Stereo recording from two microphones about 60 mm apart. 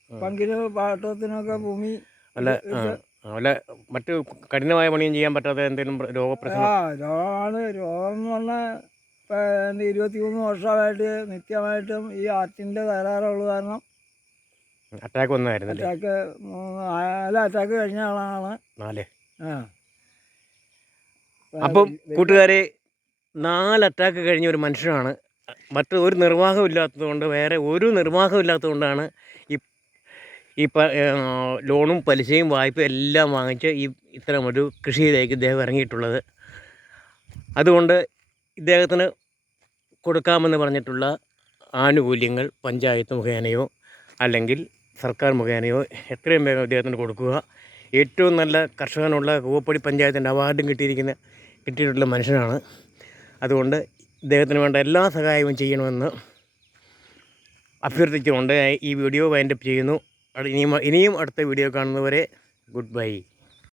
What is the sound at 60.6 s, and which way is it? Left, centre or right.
Speech, left.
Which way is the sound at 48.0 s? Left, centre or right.
Left.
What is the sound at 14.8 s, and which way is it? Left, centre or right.
Speech, left.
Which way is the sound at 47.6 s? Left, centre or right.
Left.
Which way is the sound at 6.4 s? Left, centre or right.
Left.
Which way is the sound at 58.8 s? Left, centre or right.
Left.